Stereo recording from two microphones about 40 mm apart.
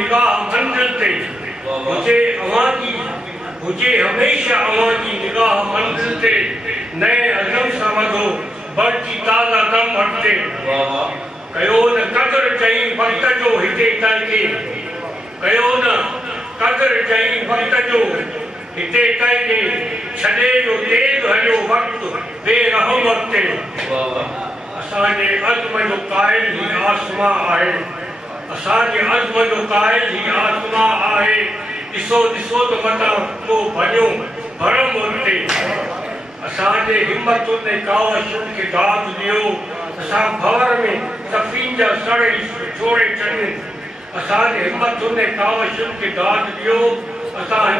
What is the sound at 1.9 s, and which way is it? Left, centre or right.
A man's voice, right.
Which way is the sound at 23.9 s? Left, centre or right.
Right.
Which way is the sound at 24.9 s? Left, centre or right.
Right.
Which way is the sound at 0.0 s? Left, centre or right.
Right.